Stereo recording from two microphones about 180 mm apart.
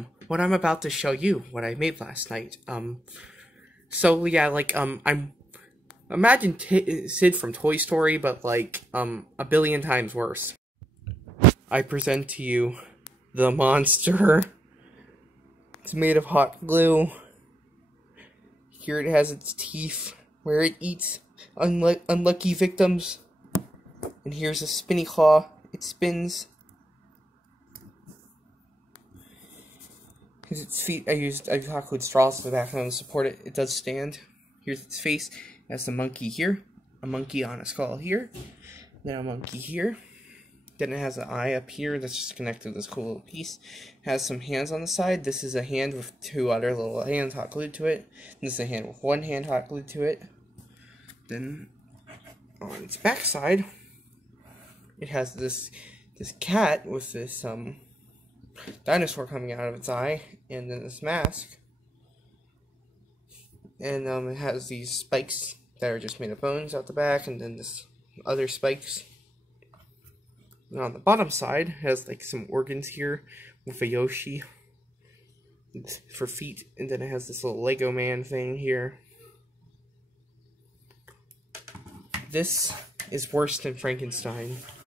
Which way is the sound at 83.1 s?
15° right (ahead or behind).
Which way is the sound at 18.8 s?
5° right (ahead or behind).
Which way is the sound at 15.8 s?
10° right (ahead or behind).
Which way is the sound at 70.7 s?
10° right (ahead or behind).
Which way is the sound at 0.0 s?
Centre (ahead or behind).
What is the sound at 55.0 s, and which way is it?
Speech, 5° right (ahead or behind).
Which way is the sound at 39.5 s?
10° right (ahead or behind).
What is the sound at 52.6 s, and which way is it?
Speech, 5° right (ahead or behind).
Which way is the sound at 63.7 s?
5° right (ahead or behind).